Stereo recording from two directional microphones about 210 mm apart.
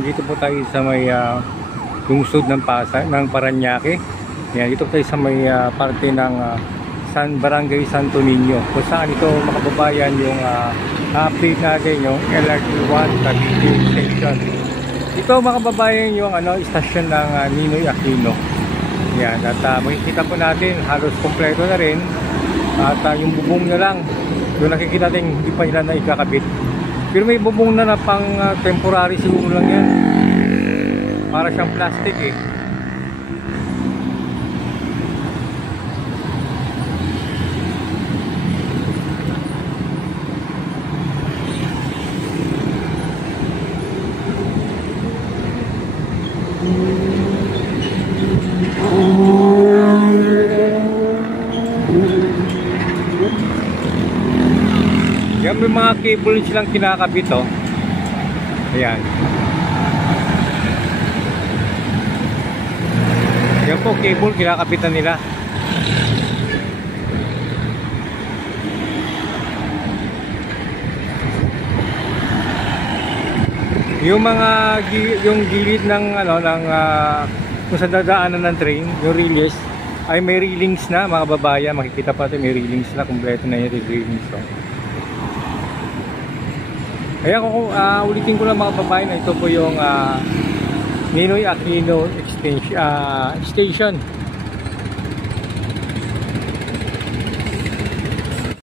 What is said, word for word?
Dito po tayo sa may uh, lungsod ng Pasay, ng Parañaque. Yan, dito po tayo sa may uh, parte ng uh, San Barangay Santo Niño. Kung saan ito mga kababayan yung uh, update natin yung L R T one Cavite Station. Ito mga kababayan yung ano, istasyon ng uh, Ninoy Aquino. Yan, at uh, makikita po natin halos kompleto na rin. At uh, yung bubong na lang, yung nakikita natin hindi pa nila na ikakabit. Pero may bubong na na pang uh, temporary siguro lang yan. Para siyang plastic eh. Yan, may mga cable silang kinakabit oh. Ayan. Yan po, cable kinakabitan nila. Yung mga yung gilid ng ano ng uh, kung sa dadaanan ng train, yung relays ay may railings na mga babayan, makikita pa natin may railings na, kompleto na yung railings so. Kaya kung uh, ulitin ko lang mga babayan, ito po yung uh, Ninoy Aquino extension, uh, station.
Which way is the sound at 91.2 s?
10° left (ahead or behind).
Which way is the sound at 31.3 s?
10° left (ahead or behind).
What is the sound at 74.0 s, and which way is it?
Speech, 10° left (ahead or behind).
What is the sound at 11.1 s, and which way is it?
Speech, 15° left (ahead or behind).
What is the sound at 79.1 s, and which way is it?
Speech, 20° left (ahead or behind).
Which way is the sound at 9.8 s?
10° left (ahead or behind).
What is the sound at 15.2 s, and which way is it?
Speech, 10° left (ahead or behind).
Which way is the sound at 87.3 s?
15° left (ahead or behind).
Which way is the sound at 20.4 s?
10° left (ahead or behind).